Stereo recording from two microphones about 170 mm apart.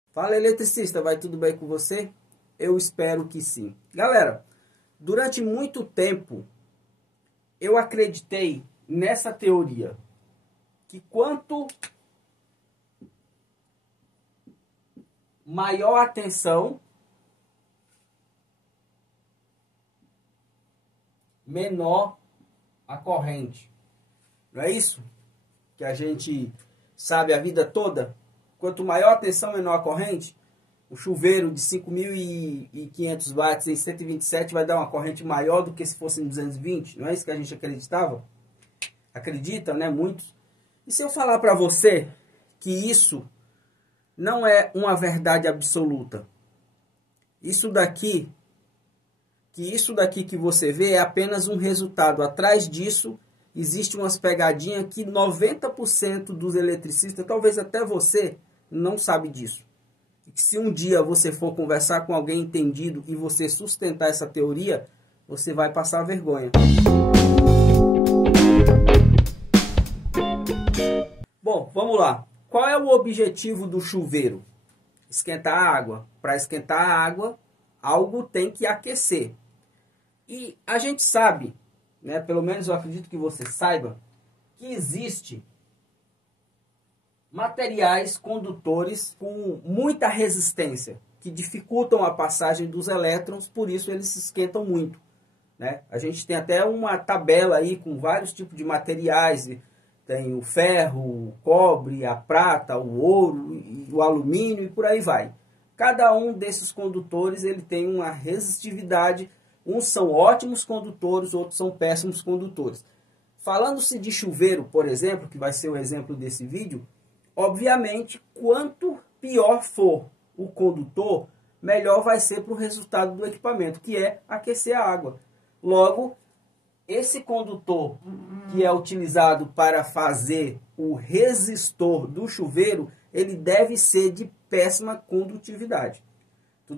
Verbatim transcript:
Fala, eletricista, vai tudo bem com você? Eu espero que sim. Galera, durante muito tempo eu acreditei nessa teoria, que quanto maior a tensão, menor a corrente. Não é isso que a gente sabe a vida toda? Quanto maior a tensão, menor a corrente. O chuveiro de cinco mil e quinhentos watts em cento e vinte e sete vai dar uma corrente maior do que se fosse em duzentos e vinte. Não é isso que a gente acreditava? Acreditam, né? Muitos. E se eu falar para você que isso não é uma verdade absoluta? Isso daqui, que isso daqui que você vê é apenas um resultado. Atrás disso existe umas pegadinhas que noventa por cento dos eletricistas, talvez até você, não sabe disso. E que se um dia você for conversar com alguém entendido e você sustentar essa teoria, você vai passar vergonha. Bom, vamos lá. Qual é o objetivo do chuveiro? Esquentar a água. Para esquentar a água, algo tem que aquecer. E a gente sabe, né, pelo menos eu acredito que você saiba, que existe materiais condutores com muita resistência, que dificultam a passagem dos elétrons, por isso eles se esquentam muito, né? A gente tem até uma tabela aí com vários tipos de materiais, tem o ferro, o cobre, a prata, o ouro, o alumínio e por aí vai. Cada um desses condutores ele tem uma resistividade, uns são ótimos condutores, outros são péssimos condutores. Falando-se de chuveiro, por exemplo, que vai ser o exemplo desse vídeo, obviamente, quanto pior for o condutor, melhor vai ser para o resultado do equipamento, que é aquecer a água. Logo, esse condutor que é utilizado para fazer o resistor do chuveiro, ele deve ser de péssima condutividade.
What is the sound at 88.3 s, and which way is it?
Speech, 15° left (ahead or behind).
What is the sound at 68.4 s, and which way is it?
Music, centre (ahead or behind).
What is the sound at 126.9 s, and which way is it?
A man's voice, 15° left (ahead or behind).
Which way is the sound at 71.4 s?
10° left (ahead or behind).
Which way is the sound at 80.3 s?
10° left (ahead or behind).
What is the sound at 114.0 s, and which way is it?
A man's voice, 20° left (ahead or behind).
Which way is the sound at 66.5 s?
Centre (ahead or behind).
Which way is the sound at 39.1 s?
15° left (ahead or behind).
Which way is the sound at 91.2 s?
15° left (ahead or behind).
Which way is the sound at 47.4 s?
15° left (ahead or behind).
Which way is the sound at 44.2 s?
15° left (ahead or behind).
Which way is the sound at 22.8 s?
10° left (ahead or behind).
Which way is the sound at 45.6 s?
20° left (ahead or behind).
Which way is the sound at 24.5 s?
15° left (ahead or behind).